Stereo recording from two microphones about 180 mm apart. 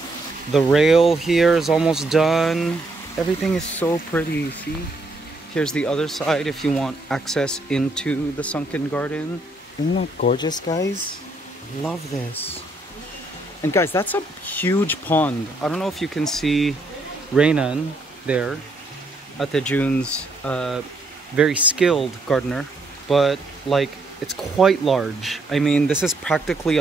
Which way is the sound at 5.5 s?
5° left (ahead or behind).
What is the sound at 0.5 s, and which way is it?
Speech, centre (ahead or behind).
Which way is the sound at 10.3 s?
25° left (ahead or behind).